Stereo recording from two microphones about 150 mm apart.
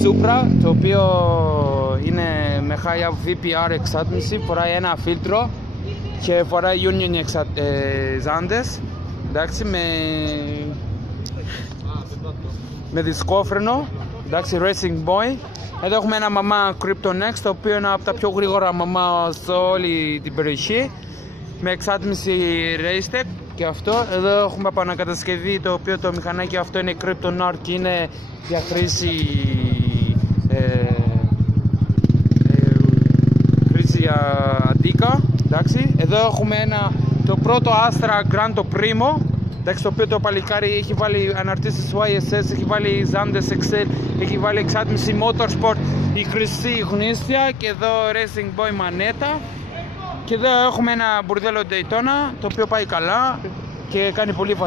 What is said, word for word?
Supra, το οποίο είναι με high-up βι πι αρ εξάτμιση, φοράει ένα φίλτρο και φοράει Union εξα... ε, ζάντες, εντάξει, με... με δισκόφρενο, εντάξει, Racing Boy. Εδώ έχουμε ένα μαμά Krypton X, το οποίο είναι από τα πιο γρήγορα μαμά σε όλη την περιοχή, με εξάτμιση Racetech και αυτό. Εδώ έχουμε επανακατασκευή, το οποίο το μηχανάκι αυτό είναι Krypton R και είναι για χρήση ε, ε, χρήση για αντίκα, εντάξει. Εδώ έχουμε ένα, το πρώτο Astra Grand το Primo, εντάξει, το οποίο το παλικάρι έχει βάλει αναρτήσεις γουάι ες ες, έχει βάλει ζάντες Excel, έχει βάλει εξάτμιση Motorsport, η χρυσή γνήσια, και εδώ Racing Boy μανέτα. Και εδώ έχουμε ένα μπουρδέλο Daytona, το οποίο πάει καλά και κάνει πολύ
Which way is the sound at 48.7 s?
40° left (ahead or behind).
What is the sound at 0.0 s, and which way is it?
Speech, 25° left (ahead or behind).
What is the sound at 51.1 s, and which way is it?
Speech, 10° left (ahead or behind).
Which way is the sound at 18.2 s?
20° left (ahead or behind).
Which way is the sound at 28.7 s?
20° left (ahead or behind).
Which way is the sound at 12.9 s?
20° left (ahead or behind).